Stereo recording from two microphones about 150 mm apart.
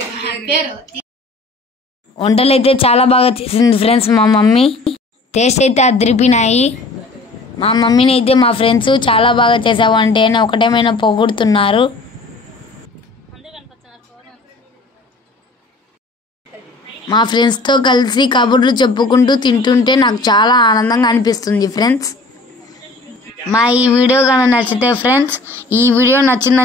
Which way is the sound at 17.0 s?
30° left (ahead or behind).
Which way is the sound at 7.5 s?
30° left (ahead or behind).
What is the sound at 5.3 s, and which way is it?
A woman's voice, 50° left (ahead or behind).